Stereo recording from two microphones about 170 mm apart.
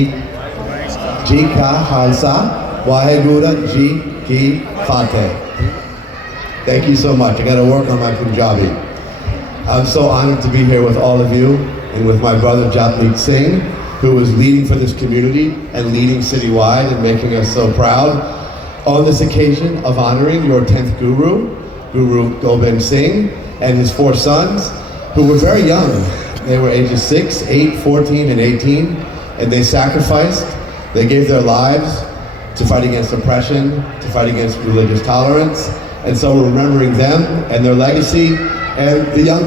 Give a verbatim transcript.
जी का खालसा वाहेगुरु जी की fateh. Thank you so much. I got to work on my Punjabi. I'm so honored to be here with all of you and with my brother Japneet Singh, who is leading for this community and leading citywide and making us so proud on this occasion of honoring your tenth Guru, Guru Gobind Singh, and his four sons, who were very young. They were ages six, eight, fourteen, and eighteen, and they sacrificed, they gave their lives to fight against oppression, to fight against religious tolerance, and so we're remembering them and their legacy and the young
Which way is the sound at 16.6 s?
35° right (ahead or behind).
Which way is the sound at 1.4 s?
35° right (ahead or behind).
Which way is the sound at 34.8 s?
30° right (ahead or behind).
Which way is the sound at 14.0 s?
30° right (ahead or behind).